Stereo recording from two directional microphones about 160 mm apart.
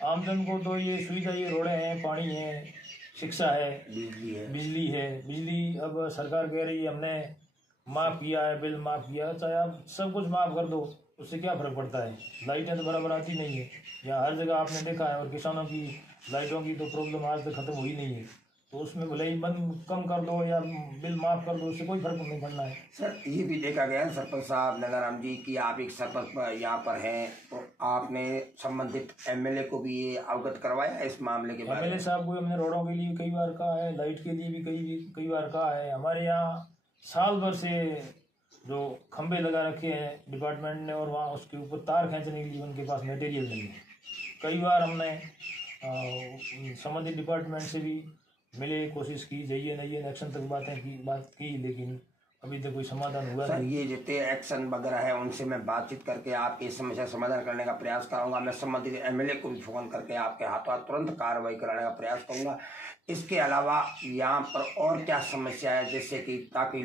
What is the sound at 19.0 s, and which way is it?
Speech, 15° left (ahead or behind).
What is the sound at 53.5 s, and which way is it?
Speech, 15° right (ahead or behind).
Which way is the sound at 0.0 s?
15° left (ahead or behind).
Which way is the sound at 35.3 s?
20° left (ahead or behind).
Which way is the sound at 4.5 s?
15° left (ahead or behind).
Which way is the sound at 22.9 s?
15° right (ahead or behind).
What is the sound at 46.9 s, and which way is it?
Speech, 15° left (ahead or behind).